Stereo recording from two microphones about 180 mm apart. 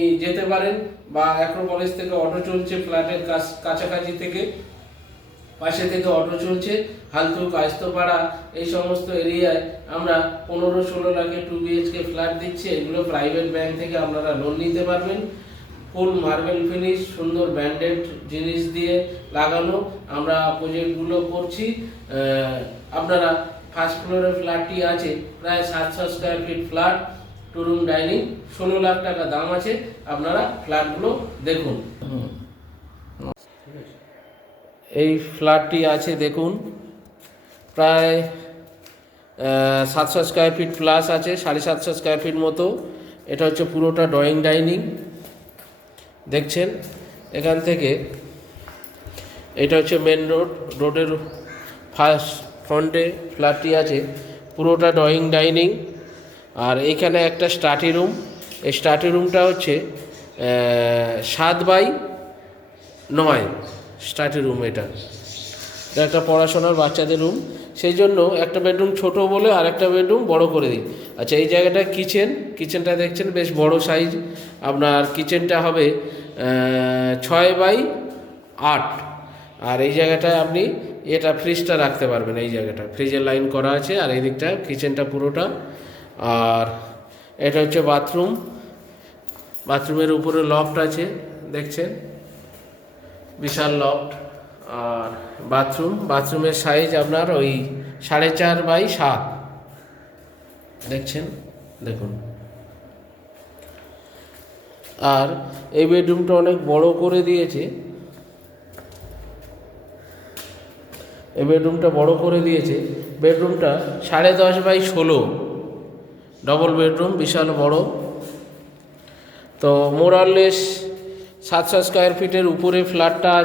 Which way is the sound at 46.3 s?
Centre (ahead or behind).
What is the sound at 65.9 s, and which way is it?
A man's voice, 20° left (ahead or behind).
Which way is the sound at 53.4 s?
15° left (ahead or behind).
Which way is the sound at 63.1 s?
Centre (ahead or behind).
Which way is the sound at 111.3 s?
10° right (ahead or behind).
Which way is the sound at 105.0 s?
5° right (ahead or behind).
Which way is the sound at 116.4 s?
5° left (ahead or behind).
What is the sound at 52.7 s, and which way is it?
A man's voice, 15° right (ahead or behind).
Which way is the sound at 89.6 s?
Centre (ahead or behind).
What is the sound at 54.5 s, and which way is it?
A man's voice, centre (ahead or behind).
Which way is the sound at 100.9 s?
Centre (ahead or behind).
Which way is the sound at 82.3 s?
5° left (ahead or behind).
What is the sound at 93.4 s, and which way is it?
A man's voice, centre (ahead or behind).